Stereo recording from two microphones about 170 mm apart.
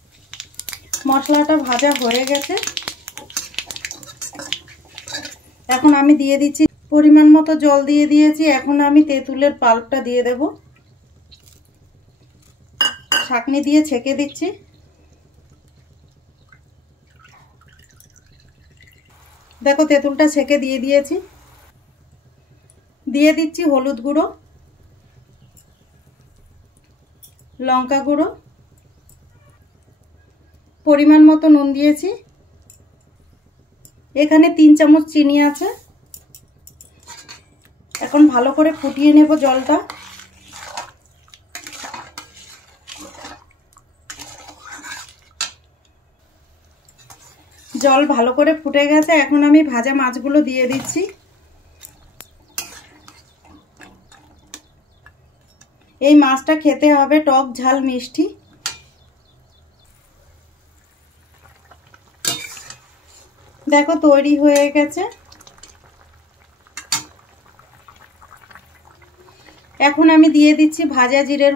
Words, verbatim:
মশলাটা ভাজা হয়ে গেছে, এখন আমি দিয়ে দিচ্ছি পরিমাণ মতো জল দিয়ে দিয়েছি। এখন আমি তেঁতুলের পাল্পটা দিয়ে দেব, ছাঁকনি দিয়ে ছেঁকে দিচ্ছি। দেখো তেঁতুলটা ছেঁকে দিয়ে দিয়েছি। দিয়ে দিচ্ছি হলুদ গুঁড়ো, লঙ্কা গুঁড়ো, পরিমাণ মতো নুন দিয়েছি। এখানে তিন চামচ চিনি আছে। এখন ভালো করে ফুটিয়ে নেব জলটা। জল ভালো করে ফুটে গেছে, এখন আমি ভাজা মাছগুলো দিয়ে দিচ্ছি। এই মাছটা খেতে হবে টক ঝাল মিষ্টি। দেখো তৈরি হয়ে গেছে। এখন আমি দিয়ে দিচ্ছি ভাজা জিরের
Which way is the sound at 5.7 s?
60° left (ahead or behind).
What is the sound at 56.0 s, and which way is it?
Speech, 60° left (ahead or behind).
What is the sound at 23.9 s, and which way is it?
Speech, 65° left (ahead or behind).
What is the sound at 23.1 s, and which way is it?
A woman's voice, 70° left (ahead or behind).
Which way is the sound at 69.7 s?
60° left (ahead or behind).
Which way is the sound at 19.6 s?
55° left (ahead or behind).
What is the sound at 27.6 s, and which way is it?
Speech, 70° left (ahead or behind).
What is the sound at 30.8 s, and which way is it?
Speech, 65° left (ahead or behind).